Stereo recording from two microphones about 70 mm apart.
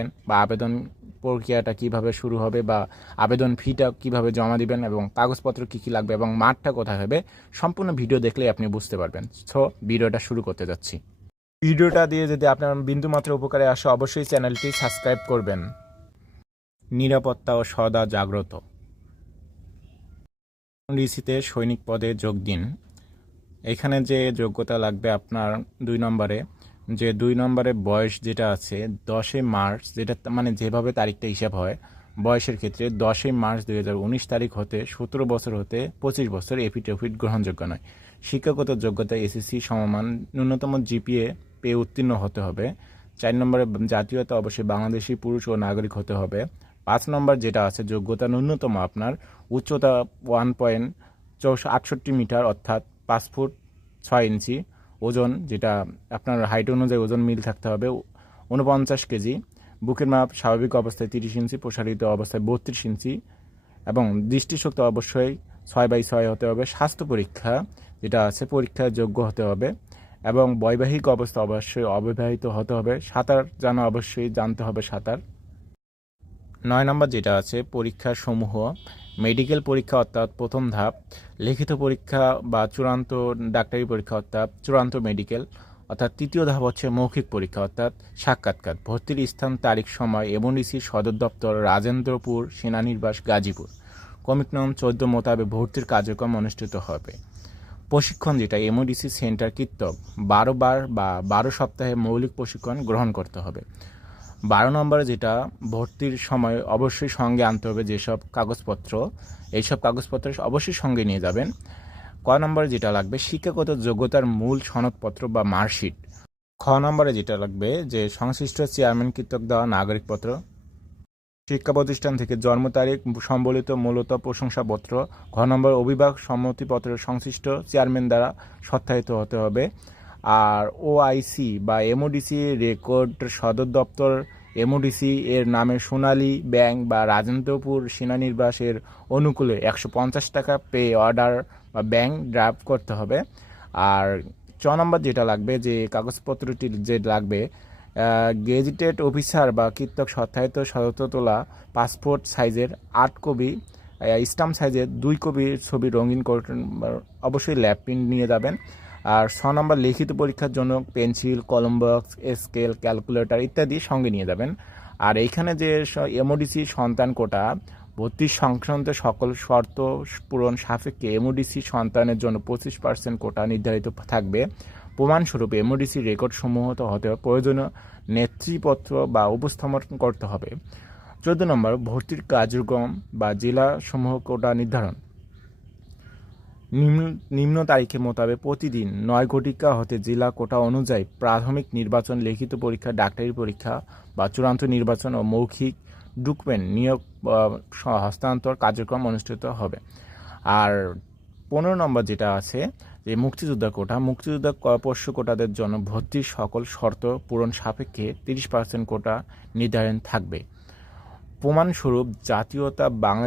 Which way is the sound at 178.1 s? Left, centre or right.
Left.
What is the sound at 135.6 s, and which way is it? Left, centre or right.
Speech, left.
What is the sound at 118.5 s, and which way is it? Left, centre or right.
Speech, left.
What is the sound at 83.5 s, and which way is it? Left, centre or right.
Speech, left.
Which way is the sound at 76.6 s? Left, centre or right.
Left.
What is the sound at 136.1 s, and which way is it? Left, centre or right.
Speech, left.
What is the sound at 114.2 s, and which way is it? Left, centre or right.
Speech, centre.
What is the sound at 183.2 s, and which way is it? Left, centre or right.
Speech, left.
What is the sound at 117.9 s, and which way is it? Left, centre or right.
Speech, left.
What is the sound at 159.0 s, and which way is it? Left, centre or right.
Speech, left.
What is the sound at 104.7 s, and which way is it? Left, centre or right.
Speech, left.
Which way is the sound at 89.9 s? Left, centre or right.
Left.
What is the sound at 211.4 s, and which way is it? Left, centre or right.
Speech, left.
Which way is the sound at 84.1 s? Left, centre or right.
Left.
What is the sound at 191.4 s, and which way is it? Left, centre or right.
Speech, left.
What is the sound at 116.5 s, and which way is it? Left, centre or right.
Speech, left.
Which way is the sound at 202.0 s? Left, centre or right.
Left.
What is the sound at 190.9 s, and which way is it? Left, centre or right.
Speech, left.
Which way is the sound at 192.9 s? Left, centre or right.
Left.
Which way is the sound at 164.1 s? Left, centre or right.
Left.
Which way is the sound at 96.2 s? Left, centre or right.
Left.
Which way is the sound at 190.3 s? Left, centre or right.
Left.